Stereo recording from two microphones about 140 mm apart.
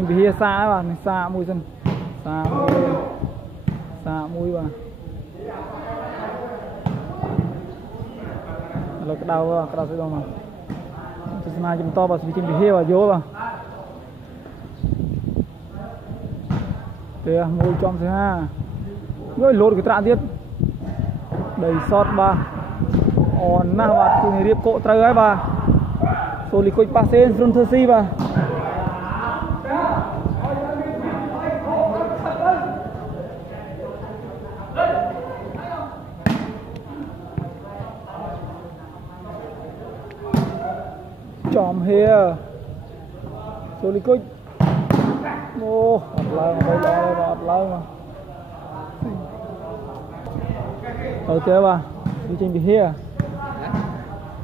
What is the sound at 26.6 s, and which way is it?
Speech, 15° right (ahead or behind).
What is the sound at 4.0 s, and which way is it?
Speech, 15° right (ahead or behind).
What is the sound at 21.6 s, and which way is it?
Speech, 15° right (ahead or behind).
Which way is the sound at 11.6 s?
20° right (ahead or behind).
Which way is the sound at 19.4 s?
20° right (ahead or behind).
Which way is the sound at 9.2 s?
15° right (ahead or behind).